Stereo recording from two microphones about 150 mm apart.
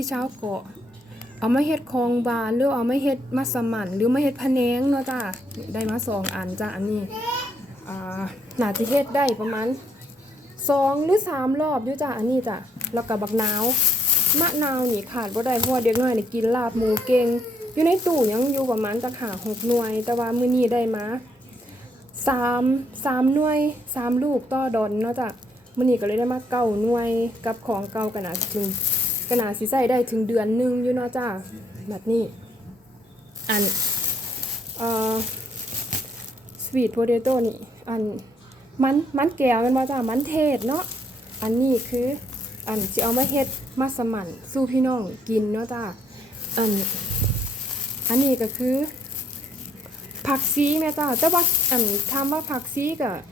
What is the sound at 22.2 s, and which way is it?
A woman's voice, 15° right (ahead or behind).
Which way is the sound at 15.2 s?
30° right (ahead or behind).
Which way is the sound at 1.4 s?
5° right (ahead or behind).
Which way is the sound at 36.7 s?
15° right (ahead or behind).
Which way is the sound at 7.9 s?
15° left (ahead or behind).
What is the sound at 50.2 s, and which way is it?
Speech, 5° right (ahead or behind).